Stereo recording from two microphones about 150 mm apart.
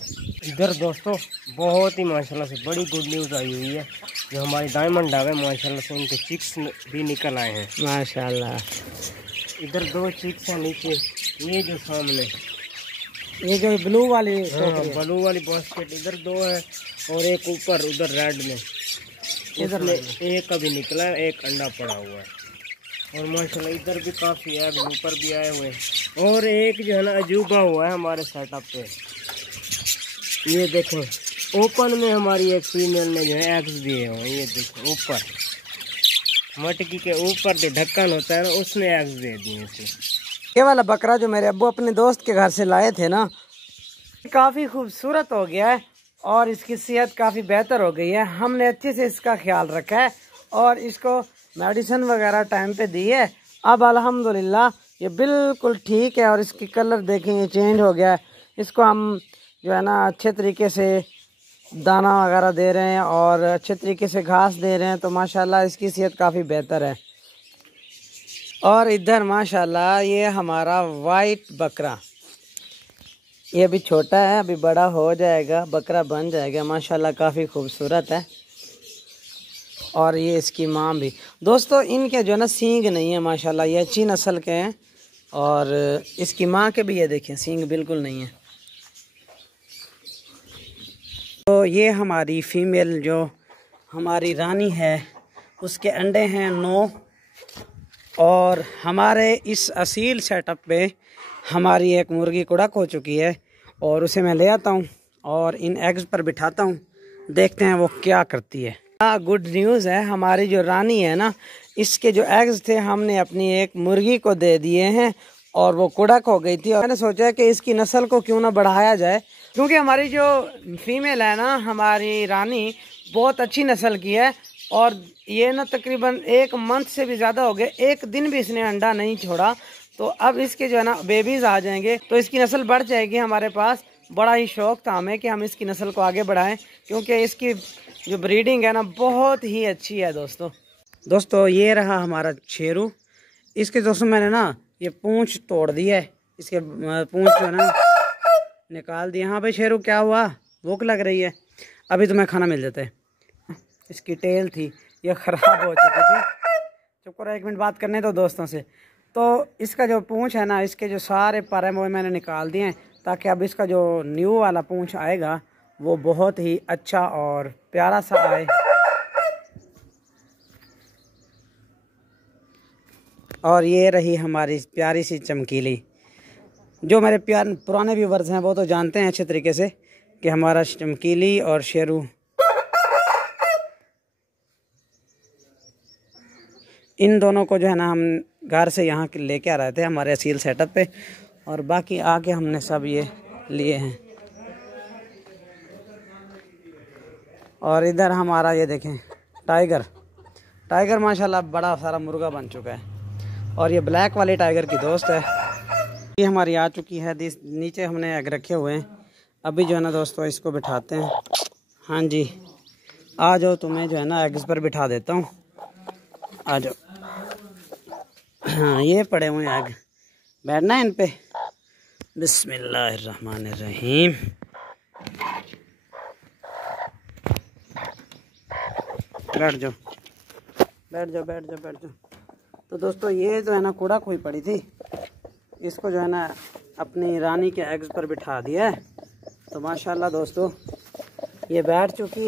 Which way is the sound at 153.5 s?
10° left (ahead or behind).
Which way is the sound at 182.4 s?
20° right (ahead or behind).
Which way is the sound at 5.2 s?
35° left (ahead or behind).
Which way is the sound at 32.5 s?
90° left.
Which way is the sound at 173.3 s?
10° left (ahead or behind).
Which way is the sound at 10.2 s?
40° left (ahead or behind).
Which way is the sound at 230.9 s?
10° right (ahead or behind).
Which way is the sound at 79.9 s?
5° right (ahead or behind).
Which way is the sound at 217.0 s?
35° left (ahead or behind).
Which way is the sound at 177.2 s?
5° right (ahead or behind).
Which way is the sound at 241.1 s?
Centre (ahead or behind).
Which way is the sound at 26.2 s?
90° left.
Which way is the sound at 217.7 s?
30° left (ahead or behind).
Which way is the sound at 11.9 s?
60° left (ahead or behind).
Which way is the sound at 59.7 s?
10° left (ahead or behind).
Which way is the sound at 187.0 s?
10° left (ahead or behind).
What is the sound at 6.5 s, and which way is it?
Speech, 15° left (ahead or behind).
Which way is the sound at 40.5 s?
10° left (ahead or behind).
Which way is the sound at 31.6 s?
25° left (ahead or behind).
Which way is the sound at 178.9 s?
10° left (ahead or behind).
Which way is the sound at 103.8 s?
10° left (ahead or behind).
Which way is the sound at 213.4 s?
30° left (ahead or behind).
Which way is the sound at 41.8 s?
15° left (ahead or behind).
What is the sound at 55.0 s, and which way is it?
Speech, 30° left (ahead or behind).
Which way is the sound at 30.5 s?
15° left (ahead or behind).